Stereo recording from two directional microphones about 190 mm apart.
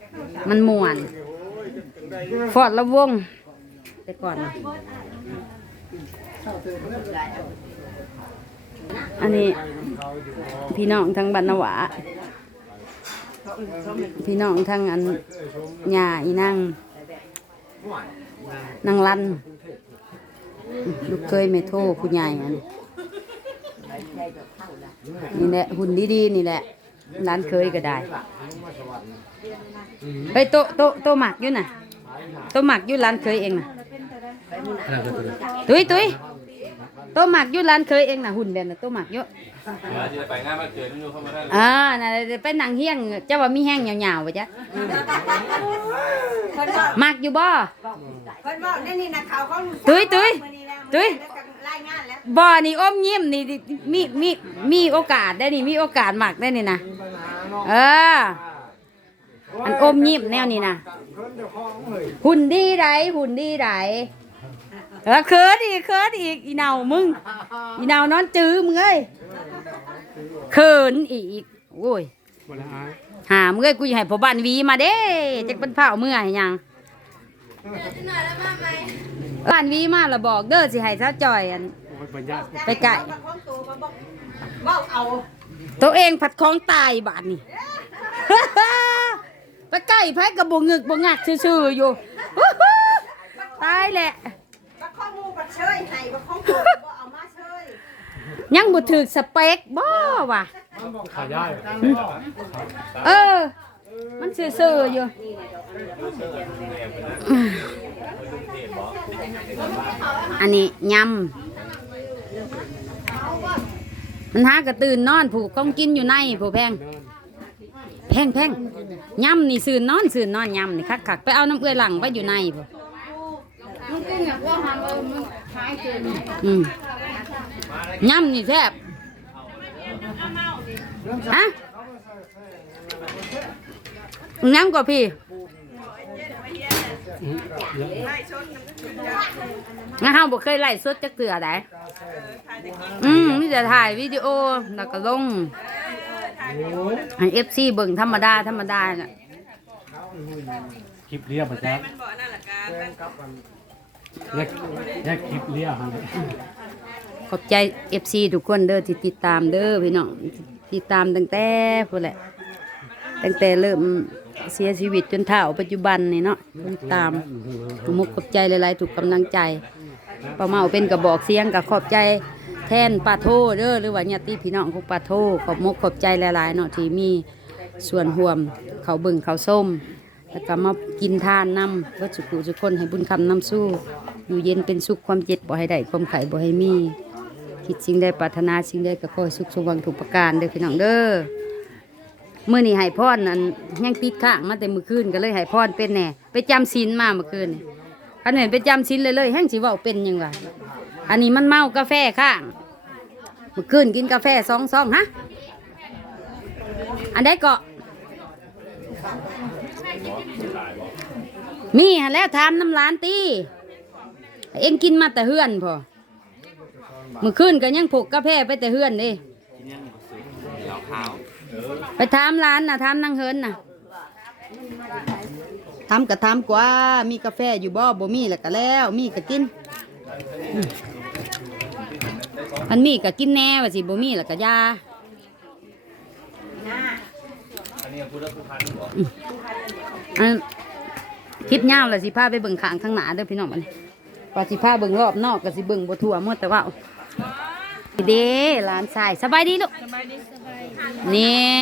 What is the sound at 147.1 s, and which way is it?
A woman's voice, 10° left (ahead or behind).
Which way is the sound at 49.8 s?
Centre (ahead or behind).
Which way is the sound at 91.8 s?
15° right (ahead or behind).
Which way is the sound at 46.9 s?
5° right (ahead or behind).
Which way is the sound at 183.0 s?
25° right (ahead or behind).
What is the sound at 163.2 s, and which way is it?
Speech, 10° right (ahead or behind).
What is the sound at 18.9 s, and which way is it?
A woman's voice, 15° left (ahead or behind).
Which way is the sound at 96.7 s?
10° left (ahead or behind).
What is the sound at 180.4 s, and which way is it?
Speech, 20° right (ahead or behind).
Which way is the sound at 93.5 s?
15° right (ahead or behind).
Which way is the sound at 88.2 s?
10° left (ahead or behind).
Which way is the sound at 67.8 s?
5° right (ahead or behind).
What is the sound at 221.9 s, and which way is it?
A woman's voice, 20° right (ahead or behind).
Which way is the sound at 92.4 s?
20° right (ahead or behind).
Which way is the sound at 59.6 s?
10° left (ahead or behind).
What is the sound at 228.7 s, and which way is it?
Speech, 30° right (ahead or behind).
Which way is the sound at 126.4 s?
30° right (ahead or behind).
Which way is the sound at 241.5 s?
10° left (ahead or behind).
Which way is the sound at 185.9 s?
25° right (ahead or behind).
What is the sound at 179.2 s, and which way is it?
Speech, 5° right (ahead or behind).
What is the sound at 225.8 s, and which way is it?
Speech, 20° right (ahead or behind).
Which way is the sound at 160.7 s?
20° right (ahead or behind).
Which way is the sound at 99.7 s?
10° right (ahead or behind).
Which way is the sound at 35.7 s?
Centre (ahead or behind).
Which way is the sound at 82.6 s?
20° right (ahead or behind).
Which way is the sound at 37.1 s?
10° right (ahead or behind).